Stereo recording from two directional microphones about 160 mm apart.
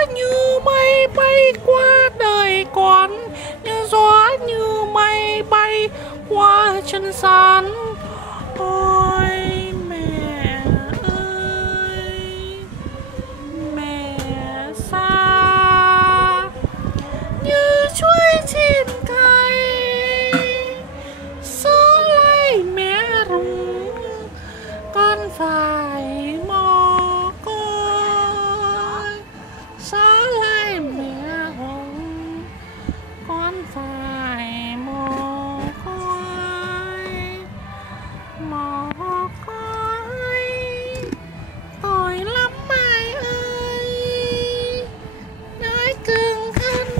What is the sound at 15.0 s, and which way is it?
Child singing, 10° right (ahead or behind).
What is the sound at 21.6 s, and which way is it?
Child singing, 35° right (ahead or behind).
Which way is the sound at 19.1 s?
25° right (ahead or behind).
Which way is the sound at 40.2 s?
15° left (ahead or behind).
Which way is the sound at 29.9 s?
30° right (ahead or behind).